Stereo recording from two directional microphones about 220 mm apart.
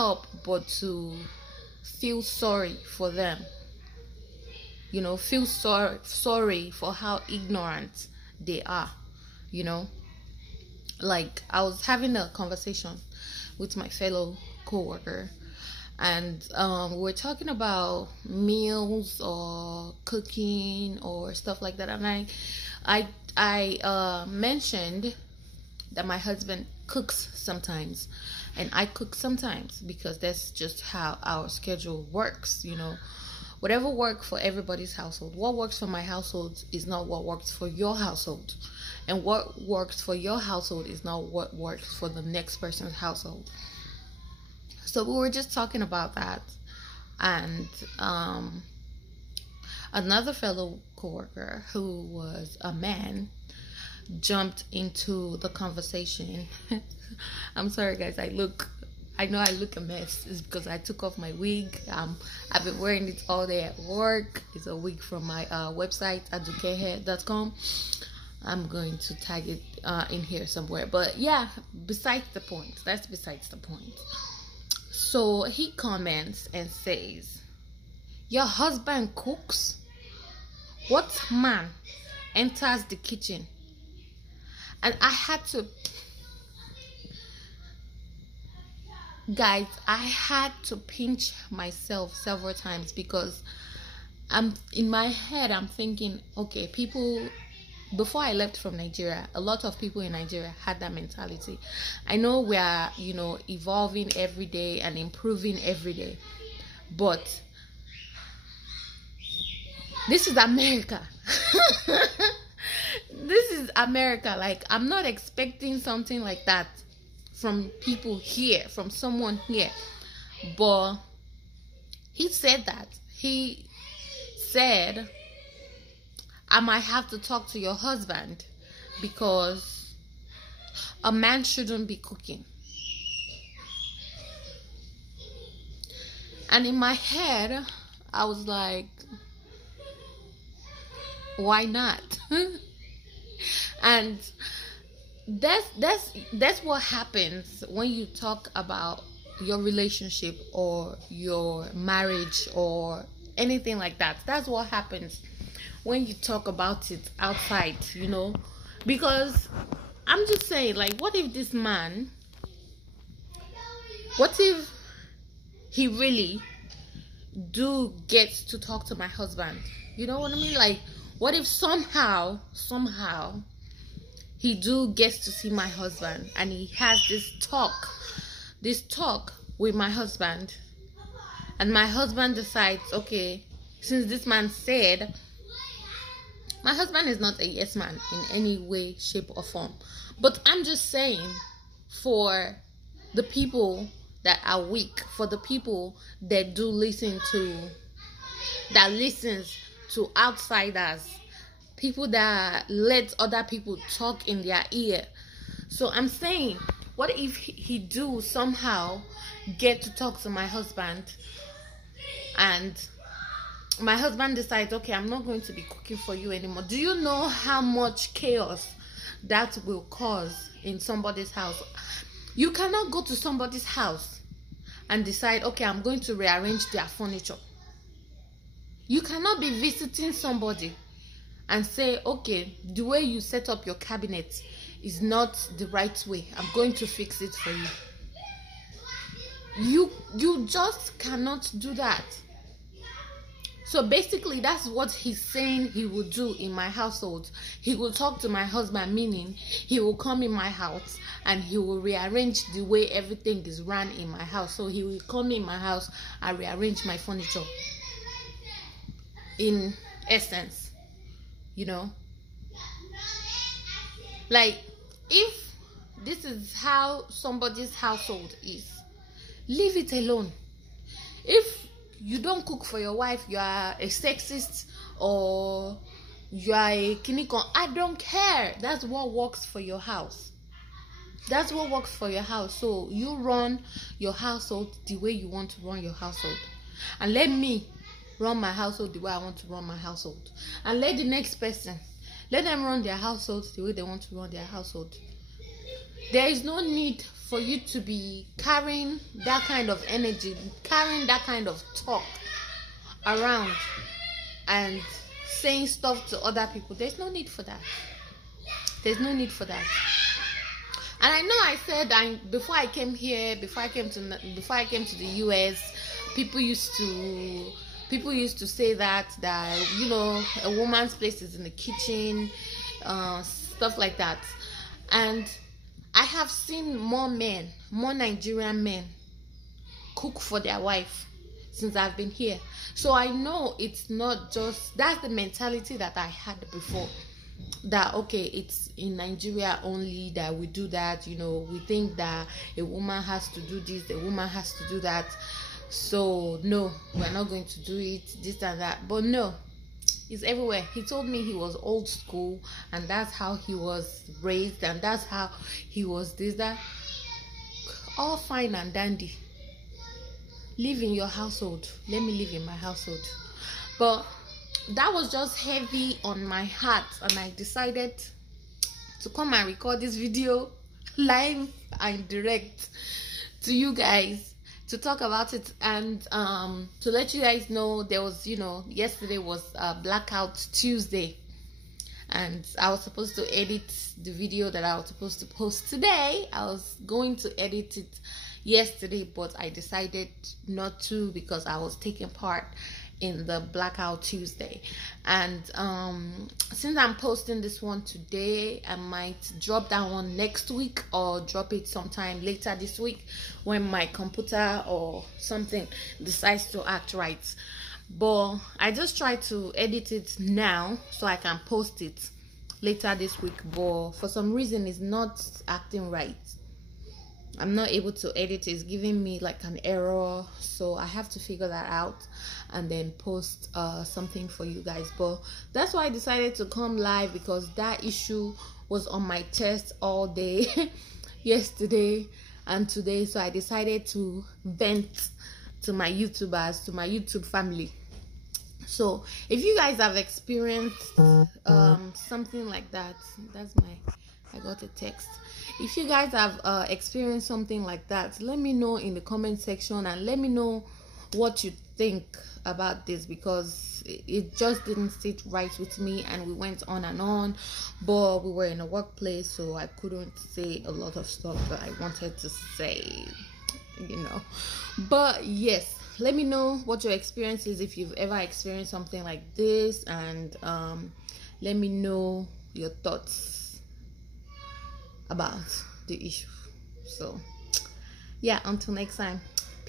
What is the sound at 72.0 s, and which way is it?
A woman's voice, 15° right (ahead or behind).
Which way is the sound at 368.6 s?
10° right (ahead or behind).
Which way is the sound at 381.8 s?
15° right (ahead or behind).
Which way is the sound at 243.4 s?
15° right (ahead or behind).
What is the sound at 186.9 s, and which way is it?
A woman's voice, 20° right (ahead or behind).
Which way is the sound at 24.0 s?
15° right (ahead or behind).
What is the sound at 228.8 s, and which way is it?
A woman's voice, 20° right (ahead or behind).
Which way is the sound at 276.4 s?
15° right (ahead or behind).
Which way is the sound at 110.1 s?
15° right (ahead or behind).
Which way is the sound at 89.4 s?
15° right (ahead or behind).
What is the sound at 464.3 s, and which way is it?
A woman's voice, 20° right (ahead or behind).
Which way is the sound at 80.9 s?
15° right (ahead or behind).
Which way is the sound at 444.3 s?
15° right (ahead or behind).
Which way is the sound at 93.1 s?
15° right (ahead or behind).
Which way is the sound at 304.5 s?
15° right (ahead or behind).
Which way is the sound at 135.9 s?
20° right (ahead or behind).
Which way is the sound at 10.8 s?
15° right (ahead or behind).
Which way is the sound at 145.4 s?
15° right (ahead or behind).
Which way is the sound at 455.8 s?
15° right (ahead or behind).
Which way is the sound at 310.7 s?
15° right (ahead or behind).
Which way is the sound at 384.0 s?
20° right (ahead or behind).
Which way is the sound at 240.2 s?
20° right (ahead or behind).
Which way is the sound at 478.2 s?
15° right (ahead or behind).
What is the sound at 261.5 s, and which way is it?
A woman's voice, 15° right (ahead or behind).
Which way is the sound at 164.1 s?
15° right (ahead or behind).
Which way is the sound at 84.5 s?
15° right (ahead or behind).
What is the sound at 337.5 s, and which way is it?
Speech, 15° right (ahead or behind).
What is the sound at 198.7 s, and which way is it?
A woman's voice, 15° right (ahead or behind).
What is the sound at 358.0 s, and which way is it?
Speech, 15° right (ahead or behind).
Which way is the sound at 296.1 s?
15° right (ahead or behind).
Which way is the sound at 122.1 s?
20° right (ahead or behind).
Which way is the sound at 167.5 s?
10° right (ahead or behind).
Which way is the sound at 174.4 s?
15° right (ahead or behind).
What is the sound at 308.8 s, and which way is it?
A woman's voice, 15° right (ahead or behind).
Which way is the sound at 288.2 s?
15° right (ahead or behind).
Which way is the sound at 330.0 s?
15° right (ahead or behind).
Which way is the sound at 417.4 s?
25° right (ahead or behind).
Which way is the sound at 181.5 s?
15° right (ahead or behind).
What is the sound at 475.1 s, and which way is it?
Speech, 10° right (ahead or behind).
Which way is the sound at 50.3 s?
15° right (ahead or behind).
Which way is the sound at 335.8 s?
15° right (ahead or behind).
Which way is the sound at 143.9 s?
15° right (ahead or behind).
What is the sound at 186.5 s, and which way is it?
Music, 15° right (ahead or behind).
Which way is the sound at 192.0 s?
20° right (ahead or behind).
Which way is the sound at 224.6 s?
15° right (ahead or behind).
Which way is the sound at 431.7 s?
20° right (ahead or behind).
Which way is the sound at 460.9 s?
25° right (ahead or behind).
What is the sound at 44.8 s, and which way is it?
Speech, 15° right (ahead or behind).